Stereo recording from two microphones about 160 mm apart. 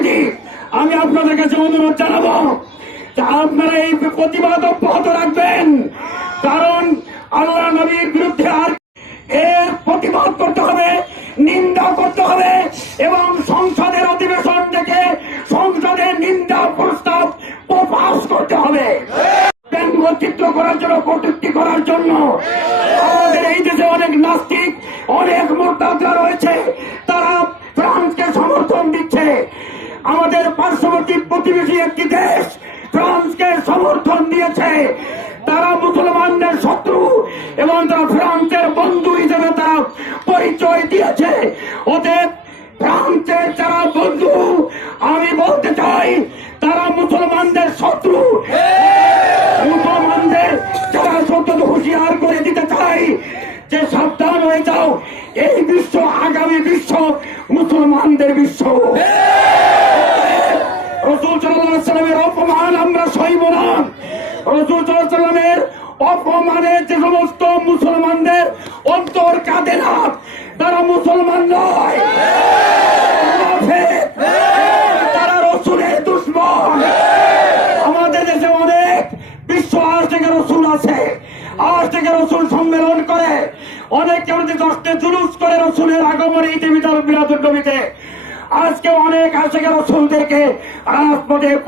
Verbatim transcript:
আমি আপনাদের কাছে অনুরোধ জানাবো যে আপনারা এই প্রতিবাদ অব্যাহত রাখবেন, কারণ আল্লাহ নবীর বিরুদ্ধে আর এর প্রতিবাদ করতে হবে, নিন্দা করতে হবে এবং সংসদের অধিবেশন থেকে সংসদে নিন্দা প্রস্তাব পাস করতে হবে। ব্যঙ্গচিত্র করার জন্য, কটূক্তি করার জন্য আমাদের এই দেশে অনেক নাস্তিক, অনেক মুরতাদরা রয়েছে, তারা ফ্রান্সকে সমর্থন দিচ্ছে। আমাদের পার্শ্ববর্তী প্রতিবেশী একটি দেশ ফ্রান্সকে সমর্থন দিয়েছে, তারা মুসলমানদের শত্রু এবং তারা ফ্রান্সের বন্ধু হিসেবে তারা পরিচয় দিয়েছে। অতএব ফ্রান্সের যারা বন্ধু, আমি বলতে চাই তারা মুসলমানদের শত্রু। মুসলমানদের যারা সত্য হুঁশিয়ার করে দিতে চাই যে সাবধান হয়ে যাও, এই বিশ্ব আগামী বিশ্ব মুসলমানদের বিশ্ব। রাসূল সাল্লাল্লাহু আলাইহি ওয়াসাল্লামের অপমান আমরা সইব না। রাসূল সাল্লাল্লাহু আলাইহি ওয়াসাল্লামের অপমানে যে সমস্ত মুসলমানদের অন্তর কাঁদে না, তারা মুসলমান নয়, তারা রাসূলের দুশমন। আমাদের দেশে অনেক বিশ্ব আশিকে রাসূল আছে, আশিকে রাসূল সম্মেলন করে, অনেক আমাদের দশটা জুলুস করে রাসূলের আগমনে ঈদে মিলাদুন নবীতে। আজকে অনেক আশিকে রাসূলদেরকে রাজপথে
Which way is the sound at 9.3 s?
15° right (ahead or behind).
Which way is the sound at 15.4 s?
15° right (ahead or behind).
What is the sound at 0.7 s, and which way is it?
A man's voice, 15° right (ahead or behind).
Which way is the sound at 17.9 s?
10° right (ahead or behind).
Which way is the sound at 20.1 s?
10° right (ahead or behind).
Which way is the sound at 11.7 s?
15° right (ahead or behind).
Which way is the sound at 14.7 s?
15° right (ahead or behind).